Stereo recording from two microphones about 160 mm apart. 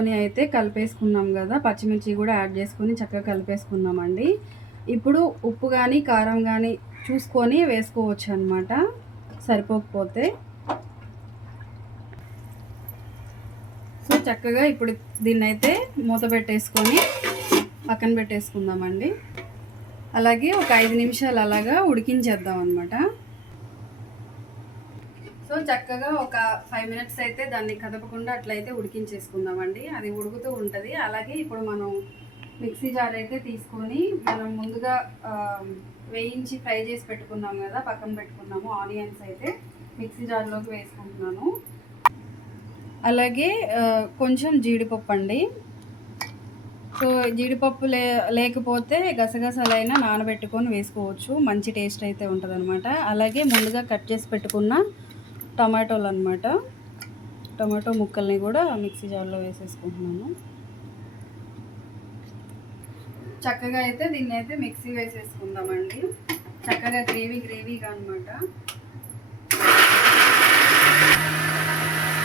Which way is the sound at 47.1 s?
60° left (ahead or behind).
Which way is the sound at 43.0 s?
55° left (ahead or behind).